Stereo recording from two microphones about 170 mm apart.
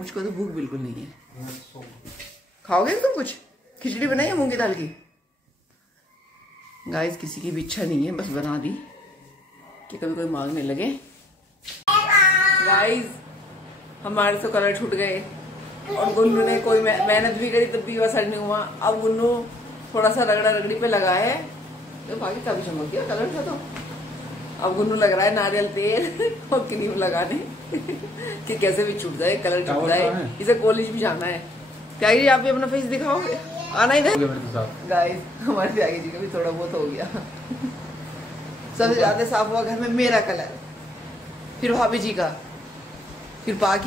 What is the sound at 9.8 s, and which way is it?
Speech, 10° left (ahead or behind).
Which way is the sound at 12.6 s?
10° left (ahead or behind).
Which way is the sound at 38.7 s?
5° right (ahead or behind).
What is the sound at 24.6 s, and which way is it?
A man's voice, 20° left (ahead or behind).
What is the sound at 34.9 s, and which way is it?
Speech, 10° right (ahead or behind).